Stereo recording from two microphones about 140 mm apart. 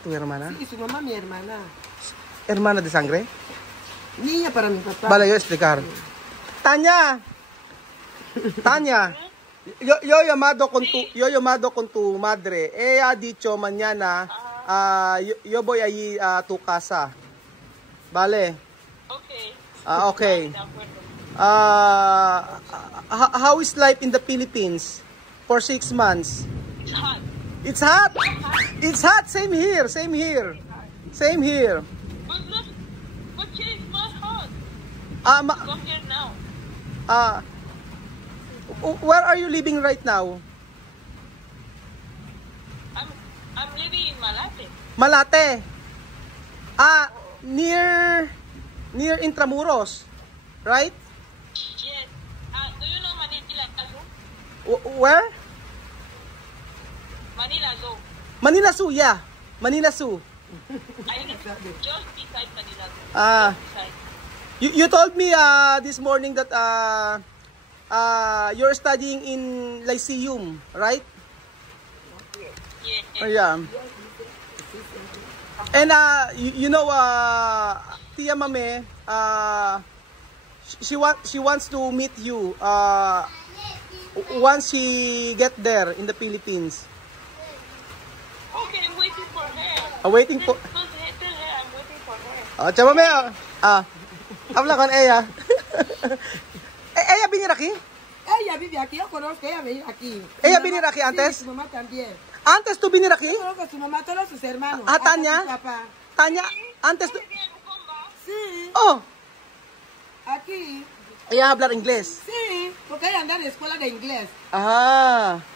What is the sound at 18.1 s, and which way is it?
Speech, 35° right (ahead or behind).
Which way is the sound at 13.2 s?
35° right (ahead or behind).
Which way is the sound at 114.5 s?
30° right (ahead or behind).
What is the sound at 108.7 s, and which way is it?
Speech, 30° right (ahead or behind).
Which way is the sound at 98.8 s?
10° right (ahead or behind).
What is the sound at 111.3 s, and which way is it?
Speech, 35° right (ahead or behind).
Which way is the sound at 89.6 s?
35° right (ahead or behind).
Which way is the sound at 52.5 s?
40° right (ahead or behind).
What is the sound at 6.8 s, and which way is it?
Speech, 35° right (ahead or behind).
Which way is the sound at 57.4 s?
45° right (ahead or behind).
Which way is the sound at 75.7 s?
35° right (ahead or behind).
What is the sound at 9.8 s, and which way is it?
Speech, 20° right (ahead or behind).